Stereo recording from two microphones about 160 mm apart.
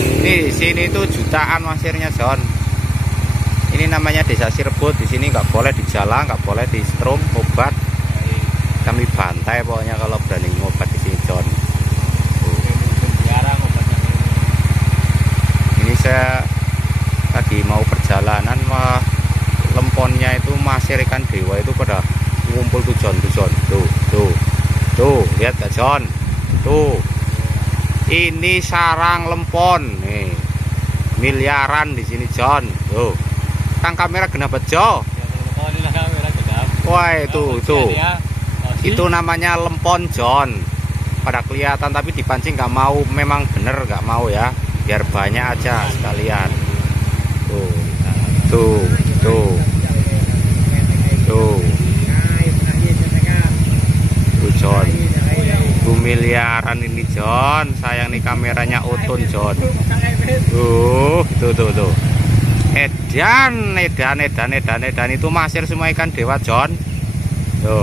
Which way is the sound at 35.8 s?
40° right (ahead or behind).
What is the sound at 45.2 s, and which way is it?
Speech, centre (ahead or behind).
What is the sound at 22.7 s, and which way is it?
Vehicle, 5° right (ahead or behind).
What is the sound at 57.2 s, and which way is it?
Speech, centre (ahead or behind).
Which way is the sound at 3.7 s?
Centre (ahead or behind).